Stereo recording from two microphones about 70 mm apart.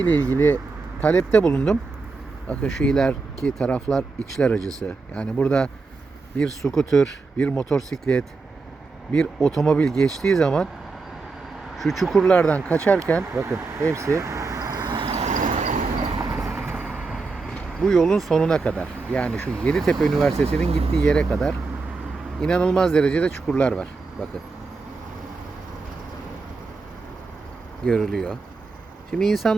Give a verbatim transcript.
ile ilgili talepte bulundum. Bakın şu ileriki taraflar içler acısı. Yani burada bir scooter, bir motosiklet, bir otomobil geçtiği zaman şu çukurlardan kaçarken bakın hepsi bu yolun sonuna kadar, yani şu Yeditepe Üniversitesi'nin gittiği yere kadar inanılmaz derecede çukurlar var. Bakın. Görülüyor. Şimdi insan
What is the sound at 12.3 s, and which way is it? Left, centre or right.
Speech, centre.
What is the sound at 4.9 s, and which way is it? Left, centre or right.
Speech, centre.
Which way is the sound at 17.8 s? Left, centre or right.
Centre.